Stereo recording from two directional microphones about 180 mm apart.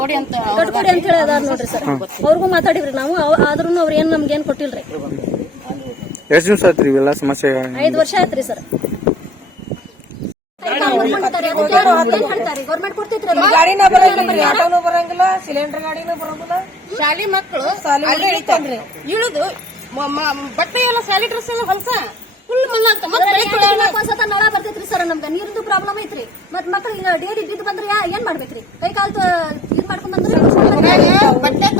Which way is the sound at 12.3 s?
20° left (ahead or behind).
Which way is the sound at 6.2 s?
10° right (ahead or behind).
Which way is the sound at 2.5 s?
Centre (ahead or behind).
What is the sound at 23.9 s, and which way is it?
A woman's voice, 25° left (ahead or behind).